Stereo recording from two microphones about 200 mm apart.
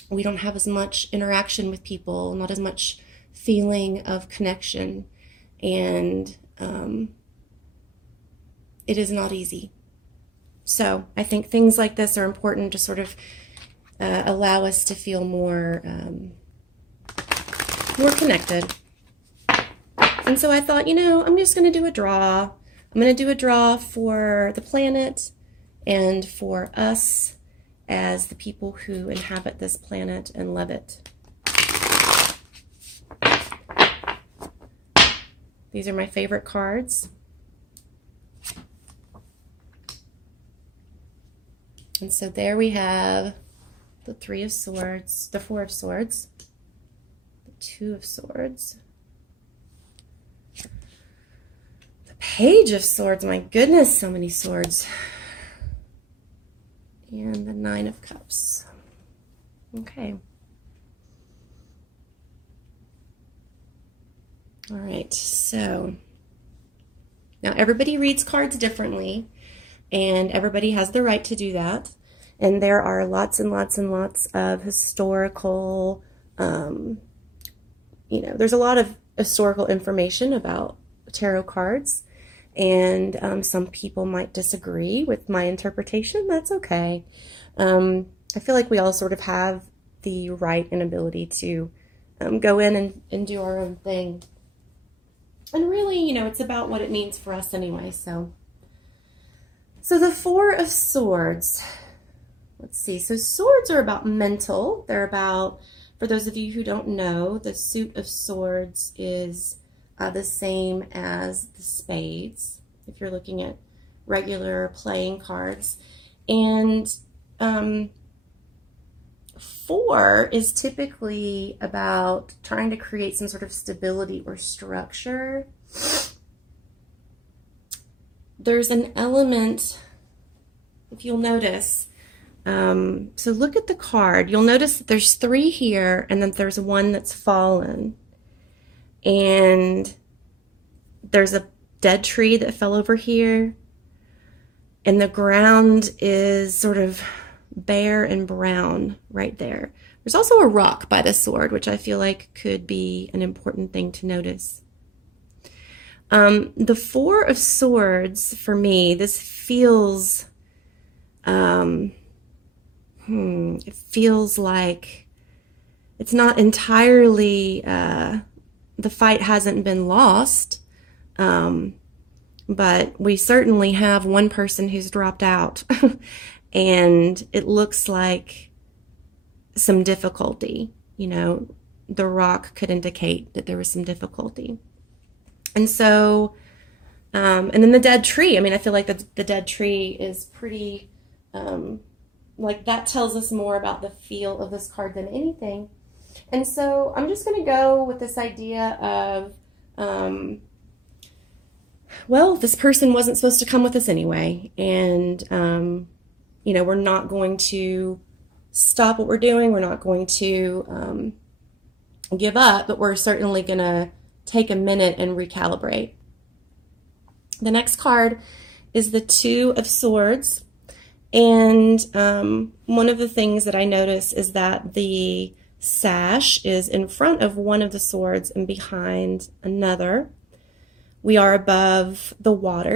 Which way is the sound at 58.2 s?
25° right (ahead or behind).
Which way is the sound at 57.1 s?
50° right (ahead or behind).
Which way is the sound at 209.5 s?
30° right (ahead or behind).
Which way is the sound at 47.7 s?
55° right (ahead or behind).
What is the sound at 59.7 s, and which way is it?
Speech, centre (ahead or behind).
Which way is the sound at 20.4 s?
50° right (ahead or behind).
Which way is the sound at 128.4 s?
25° right (ahead or behind).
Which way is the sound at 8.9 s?
40° right (ahead or behind).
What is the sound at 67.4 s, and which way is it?
Speech, 40° right (ahead or behind).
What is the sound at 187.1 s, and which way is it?
A woman's voice, 50° right (ahead or behind).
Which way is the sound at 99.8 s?
15° right (ahead or behind).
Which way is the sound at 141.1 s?
50° right (ahead or behind).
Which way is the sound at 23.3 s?
50° right (ahead or behind).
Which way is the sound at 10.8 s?
45° right (ahead or behind).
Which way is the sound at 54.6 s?
55° right (ahead or behind).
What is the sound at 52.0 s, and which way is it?
A woman's voice, 50° right (ahead or behind).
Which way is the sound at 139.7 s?
50° right (ahead or behind).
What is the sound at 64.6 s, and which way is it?
Speech, 20° right (ahead or behind).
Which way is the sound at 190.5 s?
15° right (ahead or behind).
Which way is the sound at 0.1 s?
40° right (ahead or behind).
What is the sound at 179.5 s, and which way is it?
Speech, 50° right (ahead or behind).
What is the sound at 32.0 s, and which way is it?
Shuffling cards, 15° right (ahead or behind).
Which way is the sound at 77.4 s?
15° right (ahead or behind).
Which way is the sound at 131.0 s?
30° right (ahead or behind).